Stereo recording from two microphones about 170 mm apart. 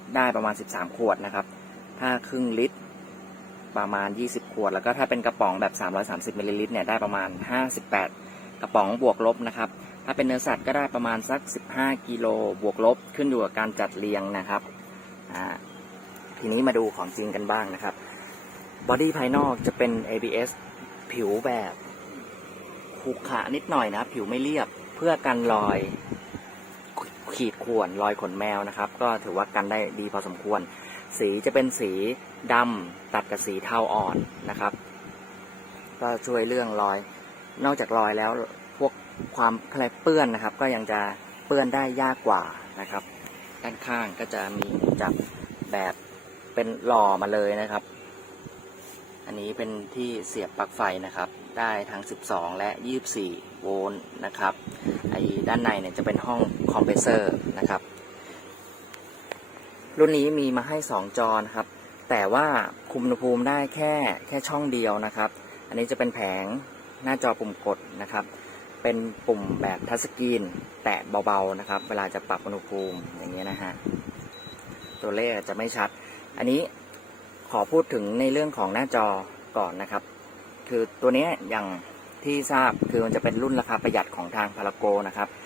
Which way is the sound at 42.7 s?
15° left (ahead or behind).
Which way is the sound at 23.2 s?
Centre (ahead or behind).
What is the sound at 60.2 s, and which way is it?
Speech, 10° left (ahead or behind).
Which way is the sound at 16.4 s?
15° left (ahead or behind).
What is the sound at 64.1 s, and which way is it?
Speech, 15° left (ahead or behind).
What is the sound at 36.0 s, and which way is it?
Speech, 15° left (ahead or behind).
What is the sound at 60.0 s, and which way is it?
Speech, centre (ahead or behind).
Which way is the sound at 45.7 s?
10° right (ahead or behind).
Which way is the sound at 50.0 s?
Centre (ahead or behind).